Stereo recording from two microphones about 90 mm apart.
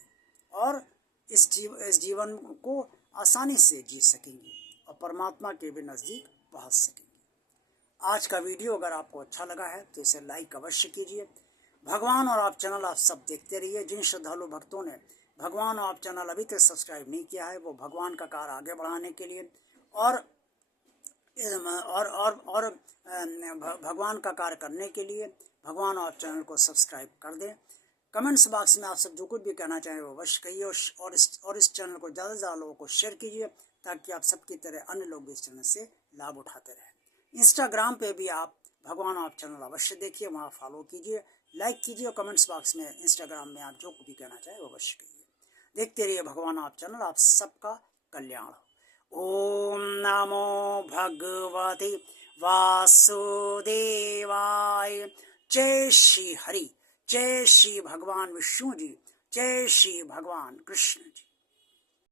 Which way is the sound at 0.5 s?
40° left (ahead or behind).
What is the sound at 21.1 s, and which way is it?
Speech, 35° left (ahead or behind).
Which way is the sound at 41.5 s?
40° left (ahead or behind).